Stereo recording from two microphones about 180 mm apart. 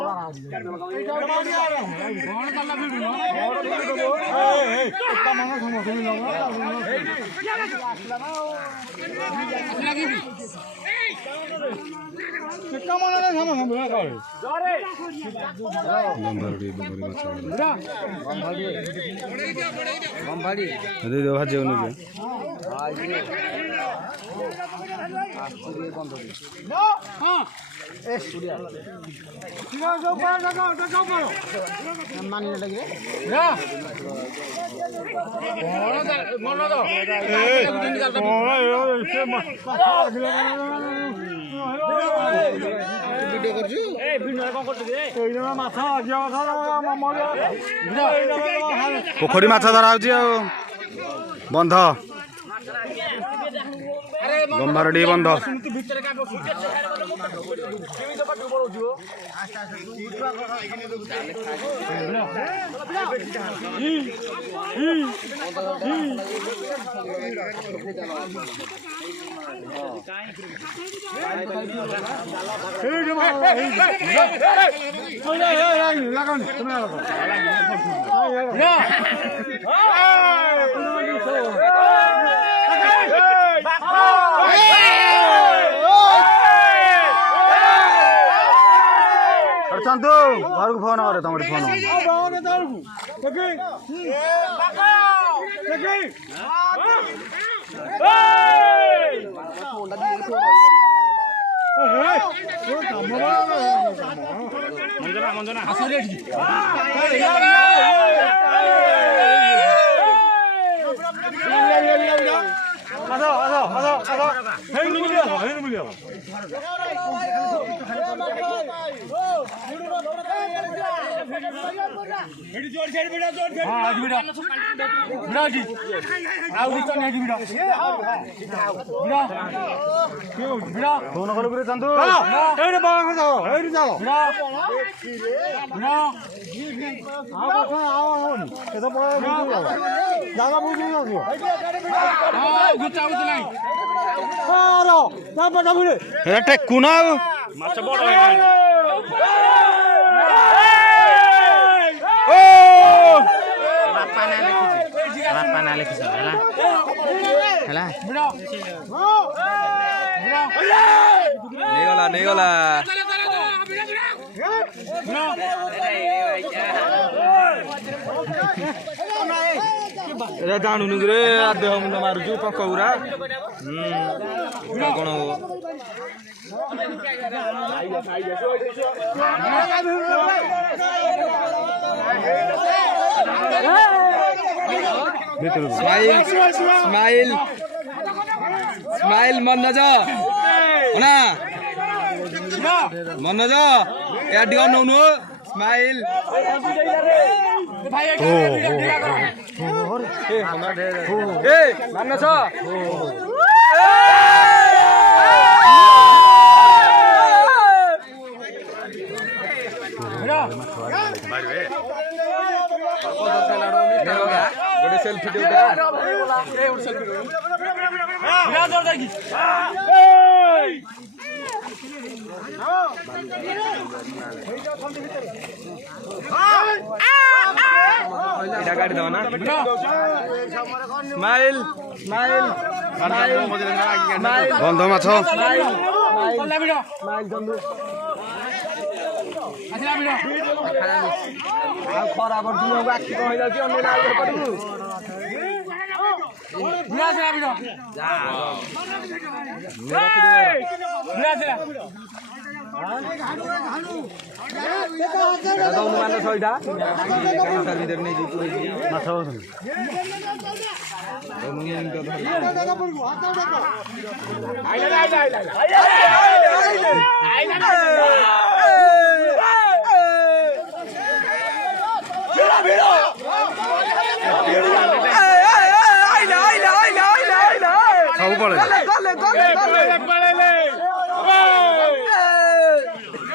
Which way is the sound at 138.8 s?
45° left (ahead or behind).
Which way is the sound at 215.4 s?
20° left (ahead or behind).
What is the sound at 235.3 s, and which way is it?
A man's voice, 15° right (ahead or behind).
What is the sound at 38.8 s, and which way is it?
A man's voice, 35° right (ahead or behind).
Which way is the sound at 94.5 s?
30° left (ahead or behind).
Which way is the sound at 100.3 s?
25° left (ahead or behind).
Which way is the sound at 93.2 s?
25° left (ahead or behind).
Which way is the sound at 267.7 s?
15° left (ahead or behind).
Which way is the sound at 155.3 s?
15° left (ahead or behind).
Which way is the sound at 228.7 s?
35° right (ahead or behind).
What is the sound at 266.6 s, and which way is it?
Speech, 20° left (ahead or behind).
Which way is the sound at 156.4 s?
35° left (ahead or behind).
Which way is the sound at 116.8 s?
20° left (ahead or behind).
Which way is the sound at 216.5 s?
35° left (ahead or behind).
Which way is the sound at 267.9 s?
40° left (ahead or behind).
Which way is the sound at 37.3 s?
70° right (ahead or behind).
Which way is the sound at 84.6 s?
55° right (ahead or behind).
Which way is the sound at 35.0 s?
45° right (ahead or behind).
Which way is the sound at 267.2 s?
35° left (ahead or behind).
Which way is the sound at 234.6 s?
5° left (ahead or behind).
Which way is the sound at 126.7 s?
30° left (ahead or behind).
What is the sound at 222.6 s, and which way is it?
Speech, 20° left (ahead or behind).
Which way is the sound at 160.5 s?
35° left (ahead or behind).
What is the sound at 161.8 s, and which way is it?
Speech, 30° right (ahead or behind).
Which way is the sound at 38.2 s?
50° right (ahead or behind).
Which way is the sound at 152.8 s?
35° left (ahead or behind).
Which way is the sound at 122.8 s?
90° right.